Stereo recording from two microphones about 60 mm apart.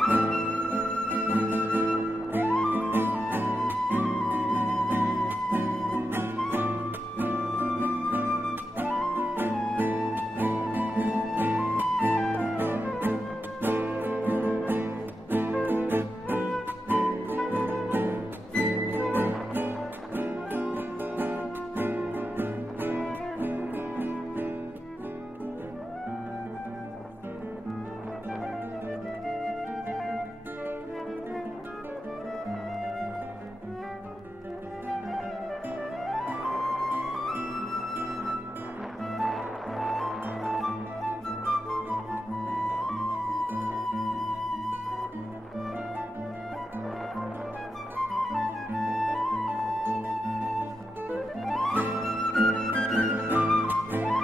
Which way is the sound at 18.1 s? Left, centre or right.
Right.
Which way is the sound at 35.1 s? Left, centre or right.
Centre.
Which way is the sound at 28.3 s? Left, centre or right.
Centre.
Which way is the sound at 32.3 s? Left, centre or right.
Centre.